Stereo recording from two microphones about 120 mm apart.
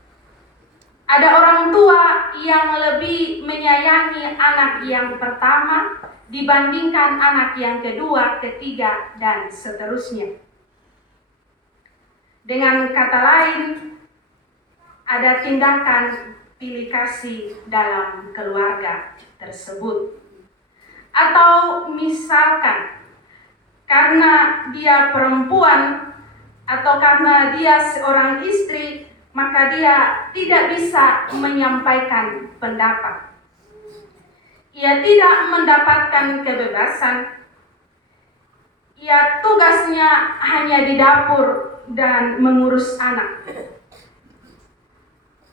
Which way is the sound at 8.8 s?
40° left (ahead or behind).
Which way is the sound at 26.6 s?
45° left (ahead or behind).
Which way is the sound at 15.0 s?
40° left (ahead or behind).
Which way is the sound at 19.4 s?
40° left (ahead or behind).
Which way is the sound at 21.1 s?
45° left (ahead or behind).